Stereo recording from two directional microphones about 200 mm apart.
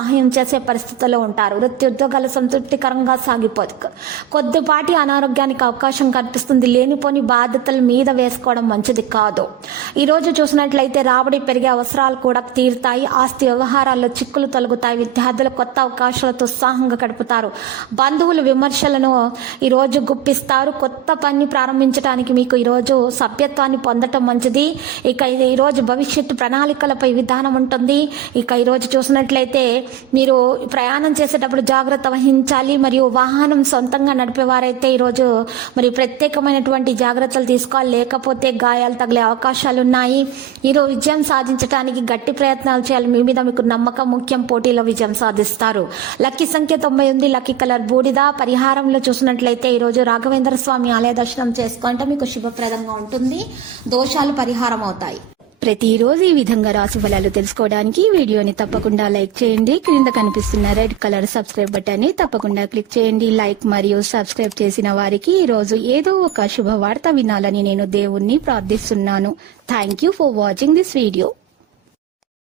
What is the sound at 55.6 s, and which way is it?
Speech, 65° right (ahead or behind).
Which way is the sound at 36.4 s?
50° right (ahead or behind).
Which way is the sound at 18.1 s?
50° right (ahead or behind).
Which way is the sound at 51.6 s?
20° right (ahead or behind).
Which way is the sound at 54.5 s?
15° right (ahead or behind).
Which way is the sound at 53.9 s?
20° right (ahead or behind).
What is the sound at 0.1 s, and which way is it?
A woman's voice, 50° right (ahead or behind).